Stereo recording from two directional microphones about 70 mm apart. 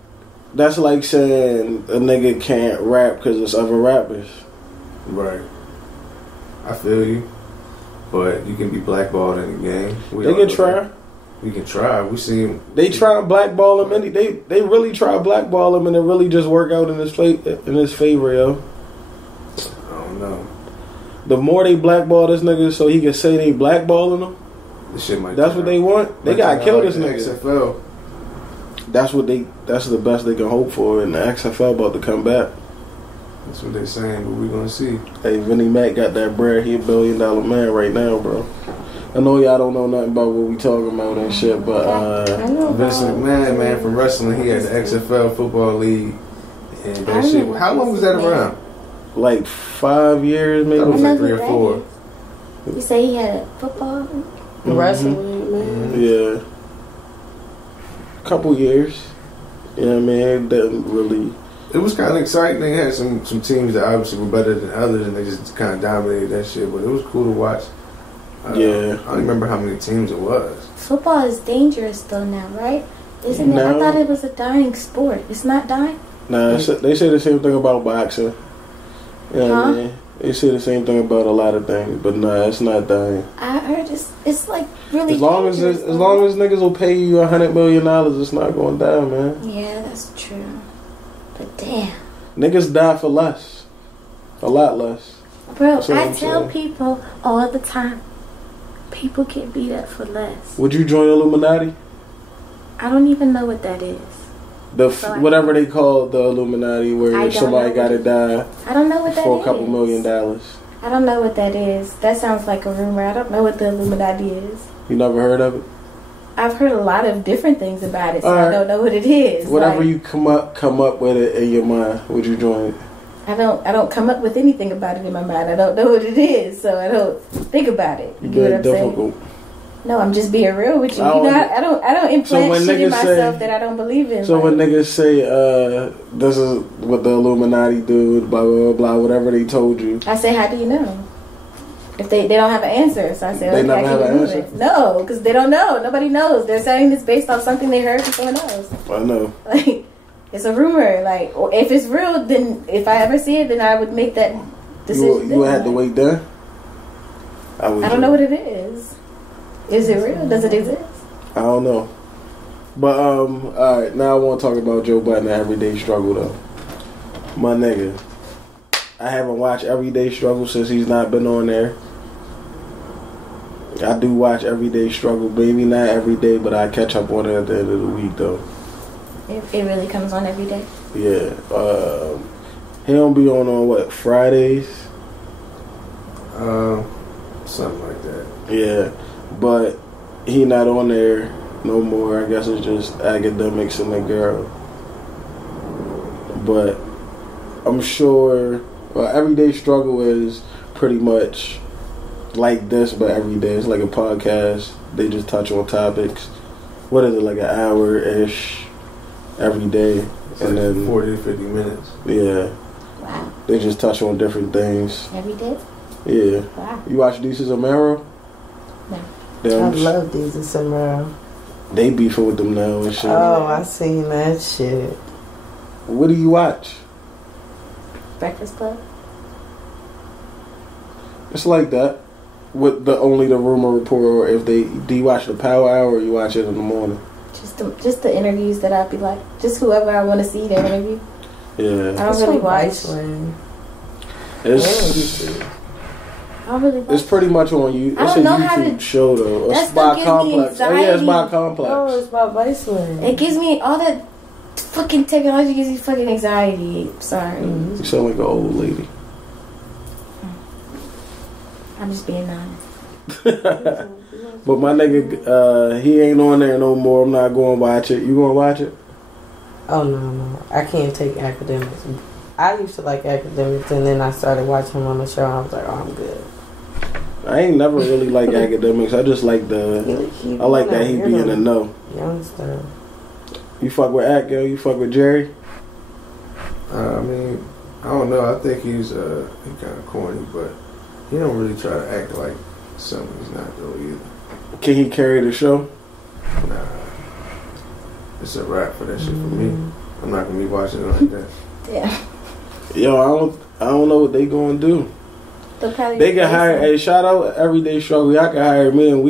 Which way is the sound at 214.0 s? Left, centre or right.
Centre.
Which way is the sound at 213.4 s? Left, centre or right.
Centre.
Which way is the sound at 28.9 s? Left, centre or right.
Centre.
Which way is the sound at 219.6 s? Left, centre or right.
Centre.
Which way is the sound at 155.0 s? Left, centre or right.
Centre.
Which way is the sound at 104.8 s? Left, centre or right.
Centre.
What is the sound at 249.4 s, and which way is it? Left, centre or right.
Speech, centre.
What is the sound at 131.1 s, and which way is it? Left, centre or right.
A woman's voice, right.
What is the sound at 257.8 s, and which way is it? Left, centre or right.
Speech, centre.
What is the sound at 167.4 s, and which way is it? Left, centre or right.
Speech, centre.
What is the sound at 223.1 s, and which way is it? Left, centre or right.
Speech, left.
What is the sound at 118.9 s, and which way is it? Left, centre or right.
A woman's voice, right.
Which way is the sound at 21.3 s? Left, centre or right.
Centre.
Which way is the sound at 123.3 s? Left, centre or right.
Right.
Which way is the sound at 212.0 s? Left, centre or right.
Centre.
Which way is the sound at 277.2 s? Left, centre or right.
Centre.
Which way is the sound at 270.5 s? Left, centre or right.
Left.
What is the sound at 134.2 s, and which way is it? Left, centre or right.
Speech, centre.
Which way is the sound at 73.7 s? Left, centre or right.
Right.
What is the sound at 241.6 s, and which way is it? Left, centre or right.
Speech, centre.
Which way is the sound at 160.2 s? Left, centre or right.
Right.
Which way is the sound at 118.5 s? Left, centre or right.
Right.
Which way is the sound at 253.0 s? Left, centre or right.
Right.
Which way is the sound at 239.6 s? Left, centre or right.
Right.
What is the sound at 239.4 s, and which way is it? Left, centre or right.
A woman's voice, right.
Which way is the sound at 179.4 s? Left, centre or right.
Right.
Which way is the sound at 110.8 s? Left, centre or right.
Right.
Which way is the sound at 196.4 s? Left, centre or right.
Centre.